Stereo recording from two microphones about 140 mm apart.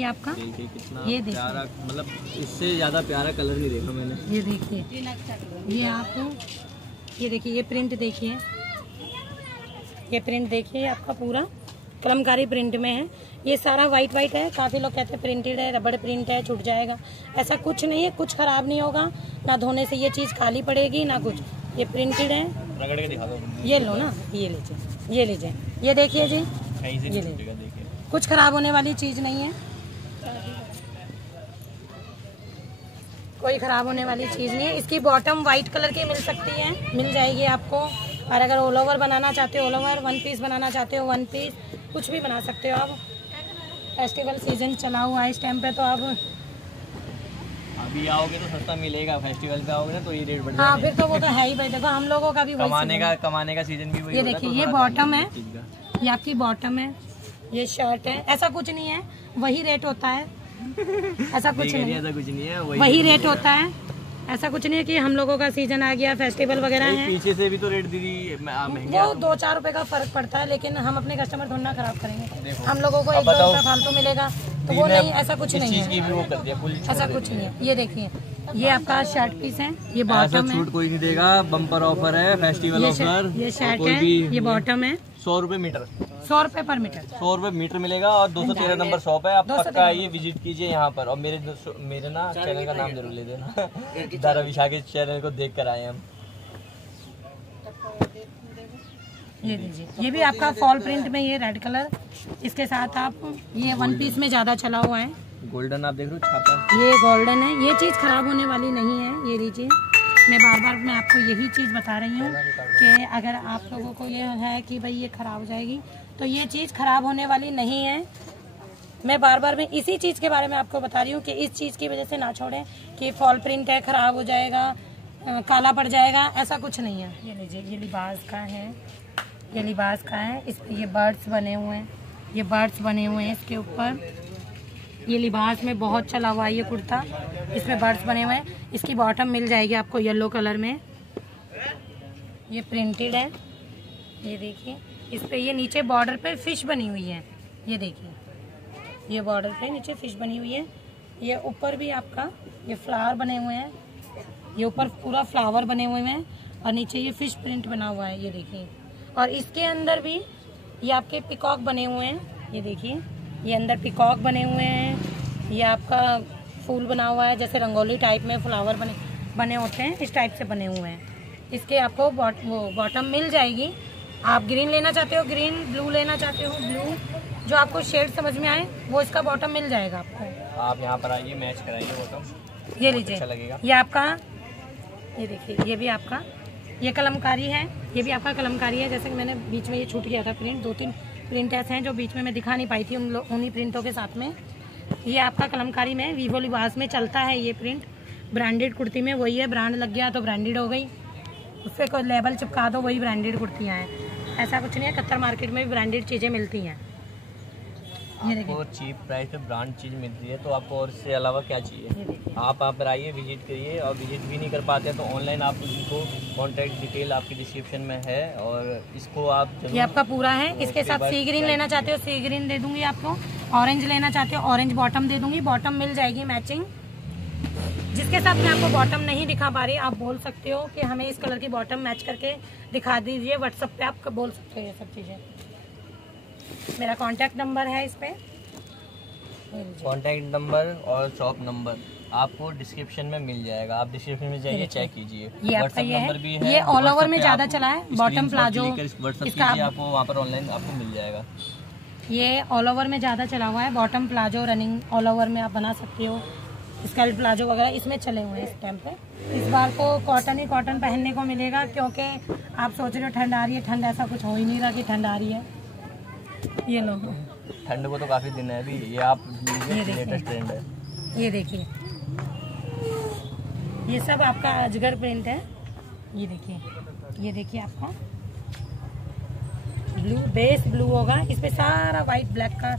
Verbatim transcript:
आपका देखिए कितना ये प्यारा, मतलब इससे ज्यादा प्यारा कलर नहीं देखा मैंने। ये देखिए ये आपको, ये देखिए ये प्रिंट देखिए, ये प्रिंट देखिए आपका पूरा कलमकारी प्रिंट में है। ये सारा वाइट वाइट है। काफी लोग कहते हैं प्रिंटेड है, रबड़ प्रिंट है, छूट जाएगा। ऐसा कुछ नहीं है, कुछ खराब नहीं होगा, ना धोने से ये चीज काली पड़ेगी ना कुछ। ये प्रिंटेड है, रगड़ के दिखा दो। ये लो ना, ये लीजिए, ये लीजिए, ये देखिए जी, ये लीजिए, कुछ खराब होने वाली चीज नहीं है, कोई खराब होने वाली चीज नहीं है। इसकी बॉटम व्हाइट कलर की मिल सकती है, मिल जाएगी आपको। और अगर ऑल ओवर बनाना चाहते हो ऑल ओवर, वन पीस बनाना चाहते हो वन पीस, कुछ भी बना सकते हो आप। फेस्टिवल सीजन चला हुआ है इस टाइम पे, तो आप अभी आओगे तो सस्ता मिलेगा, फेस्टिवल पे आओगे ना तो ये रेट बढ़ जाएगा। हाँ फिर तो वो तो है ही भाई। देखो हम लोगों का भी कमाने का कमाने का सीजन भी वही। ये देखिए ये बॉटम है, ये आपकी बॉटम है, ये शर्ट है। ऐसा कुछ नहीं है, वही रेट होता है, ऐसा कुछ नहीं, ऐसा कुछ नहीं है, वही रेट होता है। ऐसा कुछ नहीं है कि हम लोगों का सीजन आ गया, फेस्टिवल वगैरह है। पीछे से भी तो रेट दीदी महंगा, वो दो चार रुपए का फर्क पड़ता है, लेकिन हम अपने कस्टमर थोड़ा ना खराब करेंगे। हम लोगों को एक दो रुपया फालतू मिलेगा तो वो नहीं, ऐसा कुछ नहीं है, ऐसा कुछ नहीं है। ये देखिए ये आपका शर्ट पीस है, ये बॉटम है, छूट कोई नहीं देगा, बम्पर ऑफर है, फेस्टिवल ऑफर। ये शर्ट है, ये बॉटम है, सौ रुपए मीटर, सौ रुपए पर मीटर, सौ रुपए मीटर मिलेगा। और दो सौ तेरह नंबर शॉप है, आप पक्का आइए, विजिट कीजिए यहाँ पर। और मेरे मेरे ना चैनल का नाम जरूर ले देना द रविशा के चैनल को देख कर आए हम। ये लीजिए, ये भी आपका फॉल प्रिंट में, ये रेड कलर, इसके साथ आप ये वन पीस में ज्यादा चला हुआ है, गोल्डन आप देख रहे हो छापा, ये गोल्डन है। ये चीज खराब होने वाली नहीं है। ये लीजिए, मैं बार बार मैं आपको यही चीज़ बता रही हूँ कि अगर आप लोगों को ये है कि भाई ये ख़राब हो जाएगी, तो ये चीज़ ख़राब होने वाली नहीं है। मैं बार बार मैं इसी चीज़ के बारे में आपको बता रही हूँ कि इस चीज़ की वजह से ना छोड़ें कि फॉल प्रिंट है, ख़राब हो जाएगा, काला पड़ जाएगा, ऐसा कुछ नहीं है। ये लीजिए, ये लिबास का है, ये लिबास का है, इस पर ये बर्ड्स बने हुए हैं, ये बर्ड्स बने हुए हैं इसके ऊपर। ये लिबास में बहुत चला हुआ है ये कुर्ता, इसमें बर्ड्स बने हुए हैं। इसकी बॉटम मिल जाएगी आपको येलो कलर में, ये प्रिंटेड है। ये देखिए, इस पे ये नीचे बॉर्डर पे फिश बनी हुई है, ये देखिए, ये बॉर्डर पे नीचे फिश बनी हुई है। ये ऊपर भी आपका ये फ्लावर बने हुए हैं, ये ऊपर पूरा फ्लावर बने हुए हैं और नीचे ये फिश प्रिंट बना हुआ है, ये देखिए। और इसके अंदर भी ये आपके पिकॉक बने हुए हैं, ये देखिए, ये अंदर पिकॉक बने हुए हैं। ये आपका फूल बना हुआ है, जैसे रंगोली टाइप में फ्लावर बने बने होते हैं, इस टाइप से बने हुए हैं। इसके आपको बॉट, वो बॉटम मिल जाएगी। आप ग्रीन लेना चाहते हो ग्रीन, ब्लू लेना चाहते हो ब्लू, जो आपको शेड समझ में आए वो इसका बॉटम मिल जाएगा आपको। आप यहाँ पर आइए, मैच कराइए बॉटम, ये लीजिए, अच्छा लगेगा। ये आपका, ये देखिए, ये भी आपका ये कलमकारी है, ये भी आपका कलमकारी है। जैसे कि मैंने बीच में ये छूट गया था प्रिंट, दो तीन प्रिंट ऐसे हैं जो बीच में मैं दिखा नहीं पाई थी उन उन्हीं प्रिंटों के साथ में। ये आपका कलमकारी में वीवो लिबास में चलता है ये प्रिंट, ब्रांडेड कुर्ती में वही है, ब्रांड लग गया तो ब्रांडेड हो गई, उससे कोई लेबल चिपका दो, वही ब्रांडेड कुर्तियाँ हैं। ऐसा कुछ नहीं है, कत्तर मार्केट में भी ब्रांडेड चीज़ें मिलती हैं। ये देखिए, चीप प्राइस पे ब्रांड चीज़ मिलती है, तो आपको और इससे अलावा क्या चाहिए? आप आप पर आइए, विजिट करिए। और विजिट भी नहीं कर पाते हैं तो ऑनलाइन आप उनको कॉन्टैक्ट डिटेल आपकी डिस्क्रिप्शन में है, और इसको आप ये आपका पूरा है। इसके साथ सी ग्रीन लेना चाहते हो सी ग्रीन दे दूंगी आपको, ऑरेंज लेना चाहते हो ऑरेंज बॉटम दे दूंगी, बॉटम मिल जाएगी मैचिंग। जिसके साथ मैं आपको बॉटम नहीं दिखा पा रही, आप बोल सकते हो कि हमें इस कलर की बॉटम मैच करके दिखा दीजिए, व्हाट्सएप पे आप बोल सकते हो ये सब चीज़ें। मेरा कांटेक्ट नंबर है इस पे, कांटेक्ट नंबर और शॉप नंबर आपको डिस्क्रिप्शन में मिल जाएगा। आप डिस्क्रिप्शन में जाइए, चेक कीजिए। ये आपका ये नंबर भी है, ये ऑल ओवर में ज्यादा चला है, बॉटम प्लाजो, इसका आपको वहाँ पर ऑनलाइन आपको मिल जाएगा। ये ऑल ओवर में ज्यादा चला हुआ है, bottom palazzo running all over में आप बना सकते हो, स्कर्ट प्लाजो वगैरह इसमें चले हुए हैं इस टाइम पे। इस बार को कॉटन ही कॉटन पहनने को मिलेगा, क्योंकि आप सोच रहे हो ठंड आ रही है, ठंड ऐसा कुछ हो ही नहीं रहा कि ठंड आ रही है। ये लो, ठंड को तो काफी दिन है अभी, ये आप लेटेस्ट ट्रेंड है। ये देखिए, ये सब आपका अजगर प्रिंट है। ये देखिए, ये देखिए आपका ब्लू बेस ब्लू होगा, इस पे सारा वाइट ब्लैक का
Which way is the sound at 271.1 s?
90° right.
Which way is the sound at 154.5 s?
45° right (ahead or behind).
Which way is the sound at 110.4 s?
35° right (ahead or behind).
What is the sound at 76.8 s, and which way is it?
Speech, 30° right (ahead or behind).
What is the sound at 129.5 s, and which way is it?
Speech, 20° right (ahead or behind).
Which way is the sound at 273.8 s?
65° right (ahead or behind).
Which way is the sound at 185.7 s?
15° right (ahead or behind).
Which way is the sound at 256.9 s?
60° right (ahead or behind).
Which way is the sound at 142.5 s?
30° right (ahead or behind).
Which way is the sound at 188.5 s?
15° right (ahead or behind).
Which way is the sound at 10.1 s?
50° right (ahead or behind).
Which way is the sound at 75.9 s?
35° left (ahead or behind).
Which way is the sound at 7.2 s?
30° right (ahead or behind).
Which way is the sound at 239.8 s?
55° left (ahead or behind).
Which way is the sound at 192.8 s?
20° right (ahead or behind).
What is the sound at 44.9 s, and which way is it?
Speech, 25° right (ahead or behind).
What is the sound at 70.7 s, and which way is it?
A man's voice, 30° right (ahead or behind).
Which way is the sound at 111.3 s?
25° right (ahead or behind).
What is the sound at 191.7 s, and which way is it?
A woman's voice, 10° right (ahead or behind).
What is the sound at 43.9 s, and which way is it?
A man's voice, 45° right (ahead or behind).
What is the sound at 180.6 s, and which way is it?
Speech, 40° left (ahead or behind).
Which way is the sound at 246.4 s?
30° right (ahead or behind).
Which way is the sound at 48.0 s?
45° left (ahead or behind).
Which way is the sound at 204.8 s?
30° right (ahead or behind).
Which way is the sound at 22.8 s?
55° left (ahead or behind).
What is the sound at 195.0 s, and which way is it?
A woman's voice, 15° right (ahead or behind).